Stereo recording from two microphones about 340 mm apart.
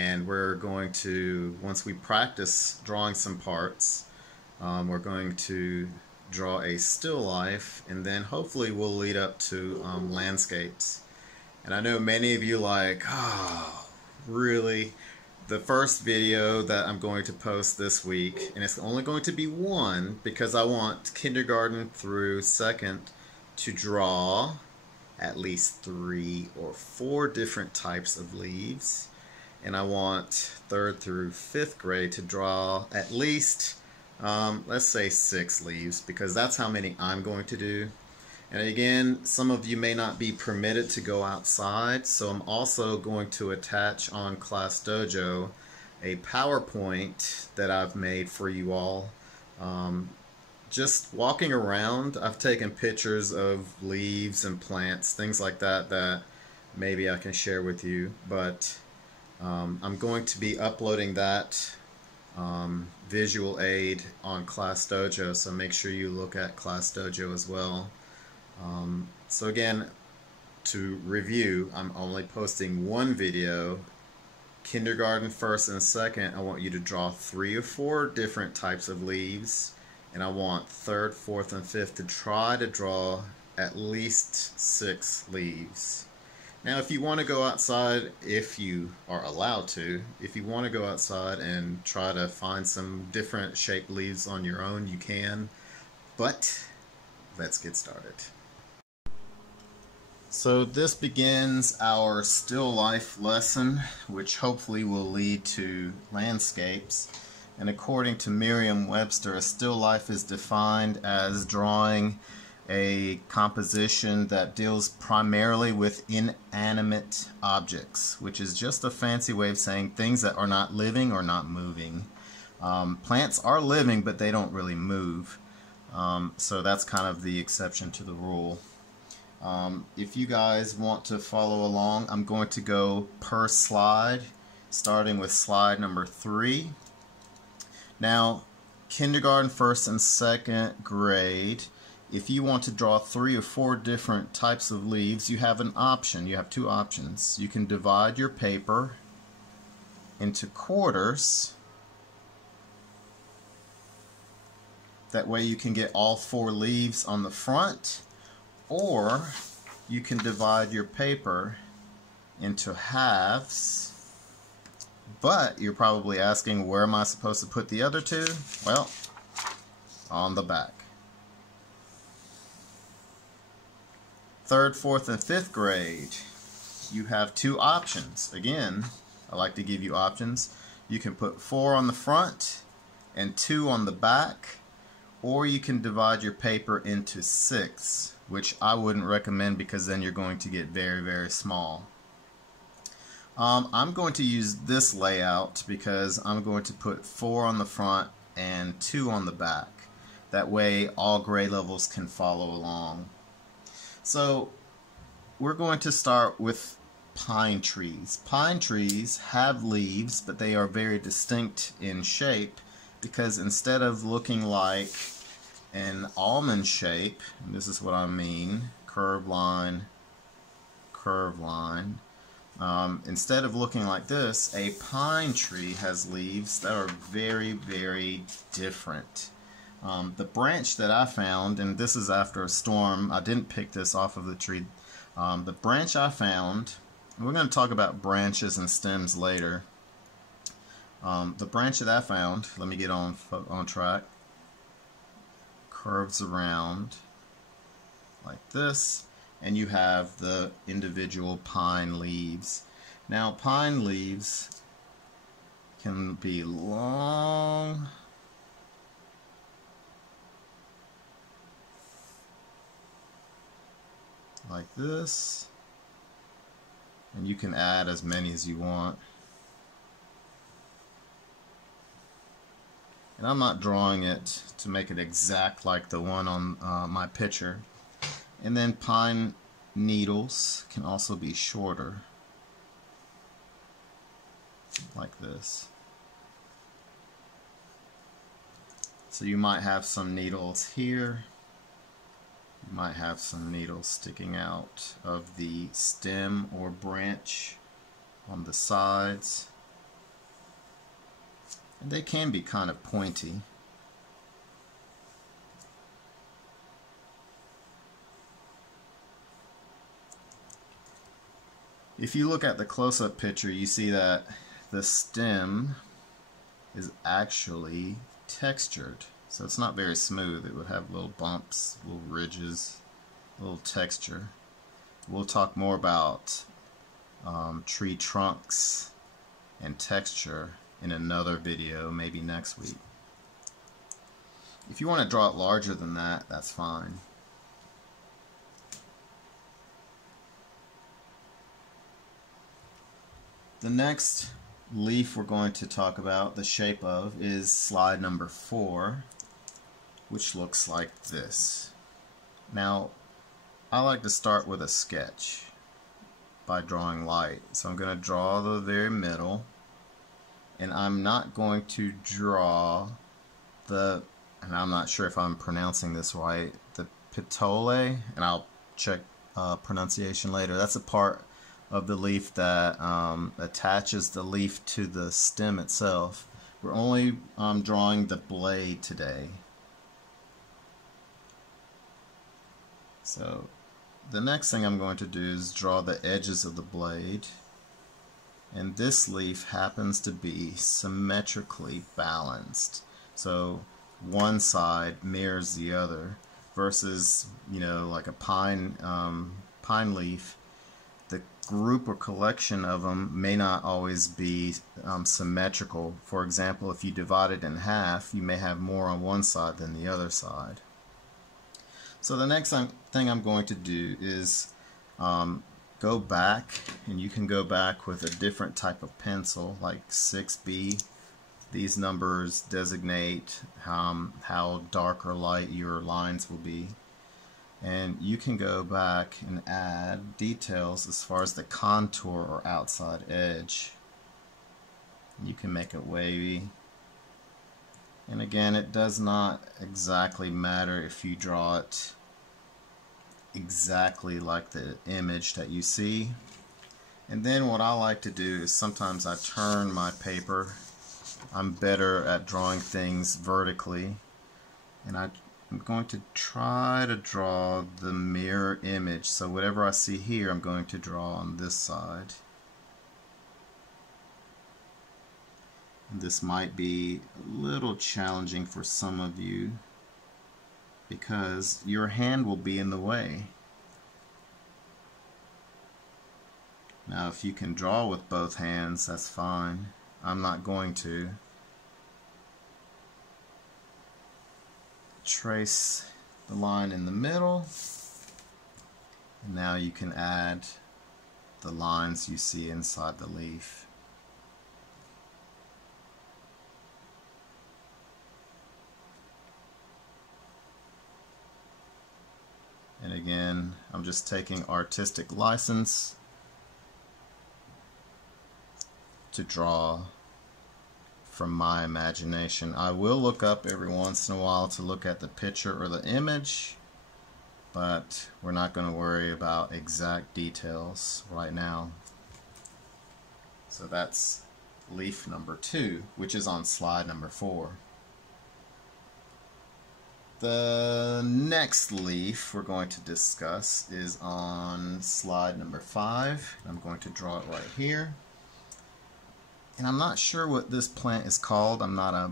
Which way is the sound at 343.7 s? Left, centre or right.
Left.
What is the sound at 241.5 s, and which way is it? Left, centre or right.
Speech, centre.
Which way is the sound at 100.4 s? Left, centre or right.
Centre.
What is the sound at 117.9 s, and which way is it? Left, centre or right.
Speech, centre.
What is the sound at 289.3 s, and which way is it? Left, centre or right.
Speech, centre.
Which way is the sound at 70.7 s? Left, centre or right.
Centre.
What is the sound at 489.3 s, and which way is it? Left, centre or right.
Speech, centre.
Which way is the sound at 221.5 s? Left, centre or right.
Centre.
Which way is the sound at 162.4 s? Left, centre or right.
Centre.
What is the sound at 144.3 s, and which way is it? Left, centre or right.
Speech, centre.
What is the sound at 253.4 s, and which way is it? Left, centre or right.
Speech, centre.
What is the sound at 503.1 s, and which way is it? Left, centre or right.
Speech, centre.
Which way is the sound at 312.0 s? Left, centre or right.
Centre.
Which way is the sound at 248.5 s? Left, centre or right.
Centre.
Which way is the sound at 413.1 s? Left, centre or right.
Centre.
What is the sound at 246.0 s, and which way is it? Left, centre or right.
Speech, centre.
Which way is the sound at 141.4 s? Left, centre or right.
Centre.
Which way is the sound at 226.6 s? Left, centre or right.
Centre.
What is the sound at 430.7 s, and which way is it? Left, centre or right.
Speech, centre.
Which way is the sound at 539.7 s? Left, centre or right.
Centre.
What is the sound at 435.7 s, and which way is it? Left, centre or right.
Speech, left.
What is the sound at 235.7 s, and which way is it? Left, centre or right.
Speech, centre.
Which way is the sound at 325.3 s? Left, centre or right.
Centre.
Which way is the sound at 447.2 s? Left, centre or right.
Centre.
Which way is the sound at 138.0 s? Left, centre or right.
Centre.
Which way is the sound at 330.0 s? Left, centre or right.
Centre.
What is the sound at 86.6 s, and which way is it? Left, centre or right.
Speech, centre.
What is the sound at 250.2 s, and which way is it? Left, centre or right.
Speech, centre.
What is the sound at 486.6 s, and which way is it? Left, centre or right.
Speech, centre.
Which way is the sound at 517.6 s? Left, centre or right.
Centre.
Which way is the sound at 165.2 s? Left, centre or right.
Centre.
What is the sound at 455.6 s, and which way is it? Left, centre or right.
Speech, centre.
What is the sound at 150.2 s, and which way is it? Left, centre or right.
Speech, centre.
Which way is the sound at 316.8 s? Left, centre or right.
Centre.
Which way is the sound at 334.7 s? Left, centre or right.
Centre.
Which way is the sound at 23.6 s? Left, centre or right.
Centre.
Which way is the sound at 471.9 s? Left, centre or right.
Centre.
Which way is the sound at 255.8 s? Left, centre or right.
Centre.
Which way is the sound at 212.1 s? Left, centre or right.
Centre.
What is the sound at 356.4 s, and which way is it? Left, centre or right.
Speech, centre.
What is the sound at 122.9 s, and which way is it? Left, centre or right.
Speech, centre.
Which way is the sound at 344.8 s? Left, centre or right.
Centre.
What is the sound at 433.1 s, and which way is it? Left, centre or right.
Speech, left.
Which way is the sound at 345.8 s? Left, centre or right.
Left.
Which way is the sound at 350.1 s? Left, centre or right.
Centre.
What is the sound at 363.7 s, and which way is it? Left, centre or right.
Speech, centre.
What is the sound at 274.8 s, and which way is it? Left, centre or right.
Speech, left.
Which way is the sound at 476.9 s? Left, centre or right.
Centre.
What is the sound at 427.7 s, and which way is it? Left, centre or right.
Speech, centre.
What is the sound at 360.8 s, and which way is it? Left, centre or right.
Speech, centre.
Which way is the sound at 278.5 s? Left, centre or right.
Centre.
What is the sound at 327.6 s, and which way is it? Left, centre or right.
Speech, centre.